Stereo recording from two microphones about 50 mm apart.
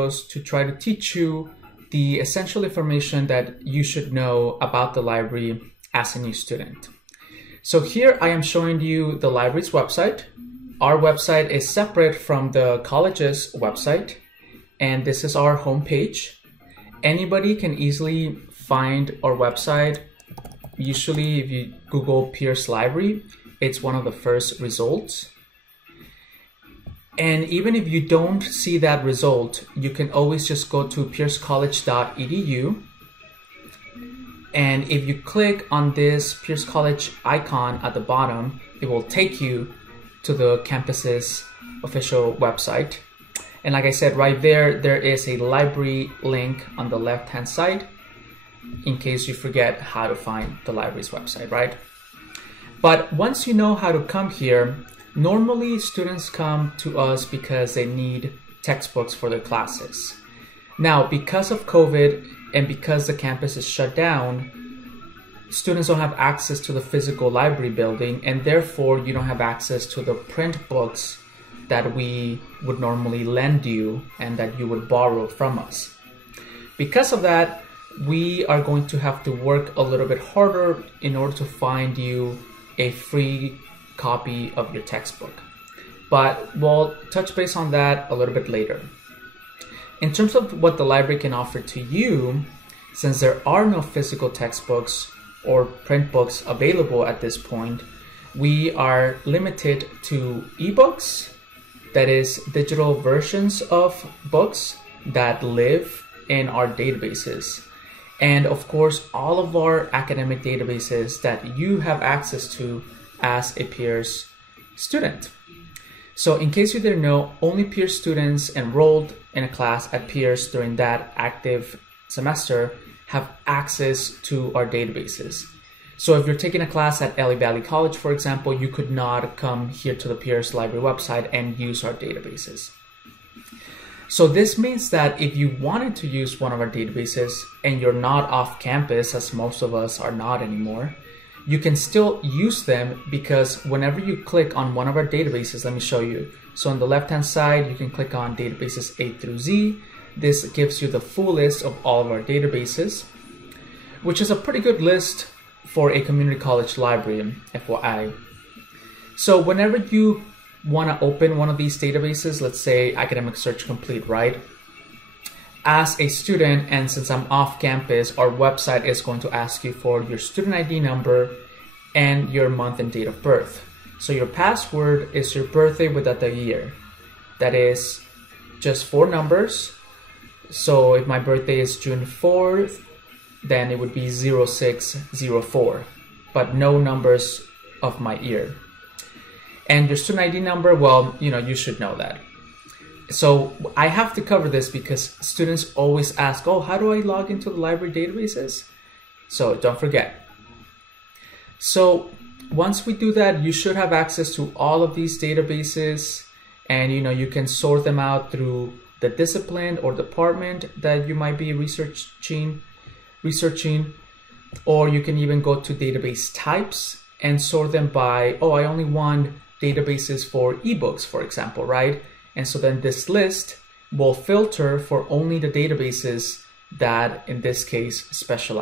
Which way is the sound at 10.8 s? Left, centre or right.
Right.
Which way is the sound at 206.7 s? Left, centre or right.
Right.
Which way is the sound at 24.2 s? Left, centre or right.
Right.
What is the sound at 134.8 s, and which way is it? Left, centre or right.
Speech, right.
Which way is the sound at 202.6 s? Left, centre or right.
Right.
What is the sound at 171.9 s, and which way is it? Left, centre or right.
Speech, right.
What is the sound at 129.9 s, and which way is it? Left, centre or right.
Speech, right.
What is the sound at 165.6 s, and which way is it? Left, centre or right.
Speech, right.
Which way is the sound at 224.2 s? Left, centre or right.
Right.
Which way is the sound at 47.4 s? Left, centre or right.
Right.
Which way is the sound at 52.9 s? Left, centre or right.
Right.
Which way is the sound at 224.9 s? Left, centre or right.
Right.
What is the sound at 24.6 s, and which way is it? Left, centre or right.
Speech, right.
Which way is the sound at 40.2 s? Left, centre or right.
Right.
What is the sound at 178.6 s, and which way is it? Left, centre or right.
Speech, right.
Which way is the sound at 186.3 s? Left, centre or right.
Right.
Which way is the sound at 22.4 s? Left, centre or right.
Right.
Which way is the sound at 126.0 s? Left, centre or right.
Right.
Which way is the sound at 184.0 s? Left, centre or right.
Right.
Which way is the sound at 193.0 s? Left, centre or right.
Right.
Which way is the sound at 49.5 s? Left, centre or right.
Right.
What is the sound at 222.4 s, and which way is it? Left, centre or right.
Speech, right.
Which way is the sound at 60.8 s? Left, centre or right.
Right.